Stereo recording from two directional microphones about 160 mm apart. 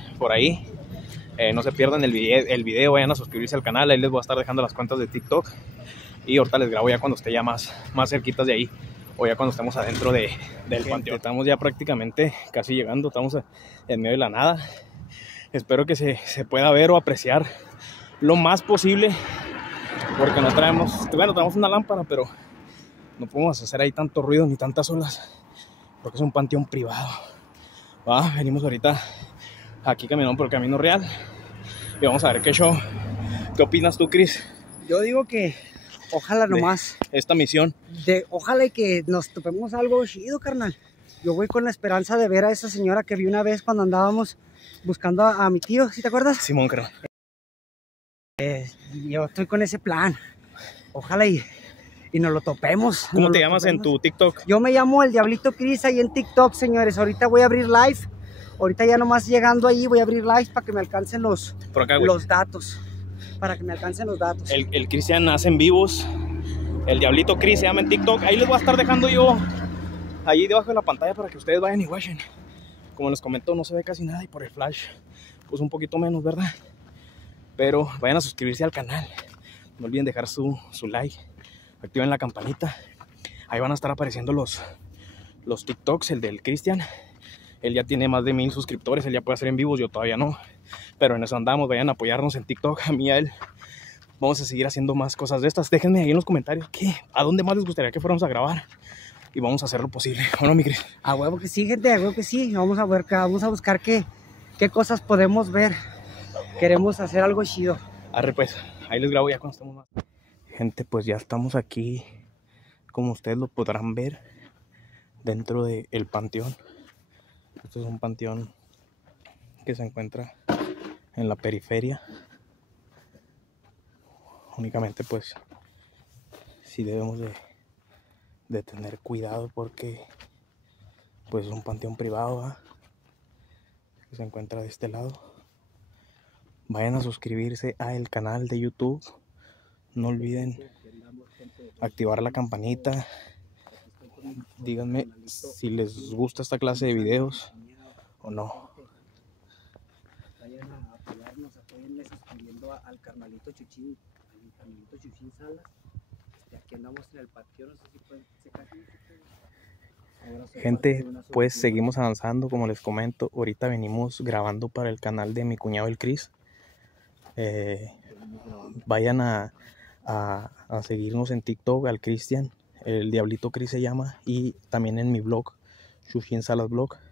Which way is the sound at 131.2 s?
25° left (ahead or behind).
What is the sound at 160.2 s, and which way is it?
Speech, 15° left (ahead or behind).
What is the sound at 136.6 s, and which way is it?
Speech, 30° left (ahead or behind).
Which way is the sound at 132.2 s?
15° left (ahead or behind).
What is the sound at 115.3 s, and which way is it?
Speech, 20° left (ahead or behind).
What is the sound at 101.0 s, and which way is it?
Speech, 30° left (ahead or behind).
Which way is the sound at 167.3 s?
30° left (ahead or behind).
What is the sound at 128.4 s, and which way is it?
Speech, 15° left (ahead or behind).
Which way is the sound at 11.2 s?
15° left (ahead or behind).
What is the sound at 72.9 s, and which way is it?
Speech, 25° left (ahead or behind).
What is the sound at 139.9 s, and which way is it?
Speech, 40° left (ahead or behind).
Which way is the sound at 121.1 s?
30° left (ahead or behind).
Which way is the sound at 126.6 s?
40° left (ahead or behind).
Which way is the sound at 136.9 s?
10° left (ahead or behind).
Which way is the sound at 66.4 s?
30° left (ahead or behind).